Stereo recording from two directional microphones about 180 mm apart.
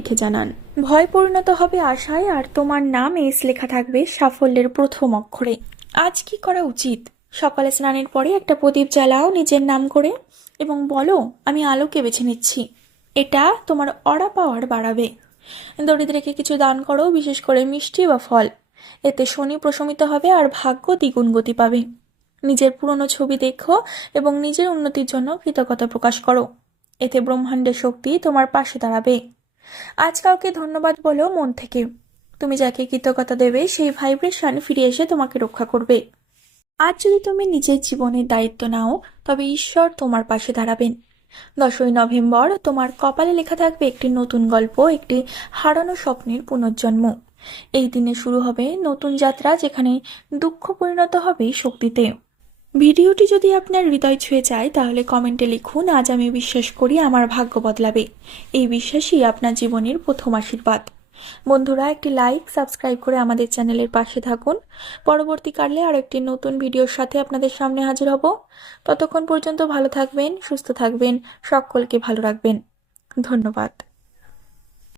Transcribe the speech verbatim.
লিখে জানান। ভয় পরিণত হবে আশায়, আর তোমার নাম এস লেখা থাকবে সাফল্যের প্রথম অক্ষরে। আজ কি করা উচিত? সকালে স্নানের পরে একটা প্রদীপ জ্বালাও নিজের নাম করে এবং বলো, আমি আলোকে বেছে নিচ্ছি। এটা তোমার অরা পাওয়ার বাড়াবে। দরিদ্রকে কিছু দান করো, বিশেষ করে মিষ্টি বা ফল। এতে শনি প্রশমিত হবে আর ভাগ্য দ্বিগুণ গতি পাবে। নিজের পুরনো ছবি দেখো এবং নিজের উন্নতির জন্য কৃতজ্ঞতা প্রকাশ করো। এতে ব্রহ্মাণ্ডের শক্তি তোমার পাশে দাঁড়াবে। আজ কাউকে ধন্যবাদ বলো মন থেকে। তুমি যাকে কৃতজ্ঞতা দেবে সেই ভাইব্রেশন ফিরে এসে তোমাকে রক্ষা করবে। আজ যদি তুমি নিজের জীবনের দায়িত্ব নাও, তবে ঈশ্বর তোমার পাশে দাঁড়াবেন। দশই নভেম্বর তোমার কপালে লেখা থাকবে একটি নতুন গল্প, একটি হারানো স্বপ্নের পুনর্জন্ম। এই দিনে শুরু হবে নতুন যাত্রা, যেখানে দুঃখ পরিণত হবে শক্তিতে। ভিডিওটি যদি আপনার হৃদয় ছুঁয়ে যায় তাহলে কমেন্টে লিখুন, আজ আমি বিশ্বাস করি আমার ভাগ্য বদলাবে। এই বিশ্বাসই আপনার জীবনের প্রথম আশীর্বাদ। বন্ধুরা, একটি লাইক, সাবস্ক্রাইব করে আমাদের চ্যানেলের পাশে থাকুন। পরবর্তীকালে আরও একটি নতুন ভিডিওর সাথে আপনাদের সামনে হাজির হব। ততক্ষণ পর্যন্ত ভালো থাকবেন, সুস্থ থাকবেন, সকলকে ভালো রাখবেন। ধন্যবাদ।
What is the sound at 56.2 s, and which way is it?
Speech, 40° right (ahead or behind).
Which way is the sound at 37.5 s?
25° right (ahead or behind).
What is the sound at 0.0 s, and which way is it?
Speech, 25° right (ahead or behind).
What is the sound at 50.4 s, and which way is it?
A woman's voice, 20° right (ahead or behind).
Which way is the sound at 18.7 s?
25° right (ahead or behind).